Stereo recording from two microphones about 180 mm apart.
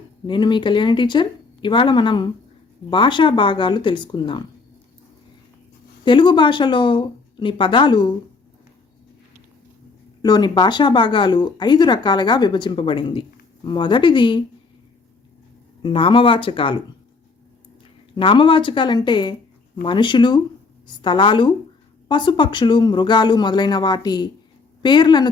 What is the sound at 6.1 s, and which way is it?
Speech, 25° left (ahead or behind).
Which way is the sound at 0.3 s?
25° left (ahead or behind).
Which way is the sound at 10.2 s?
25° left (ahead or behind).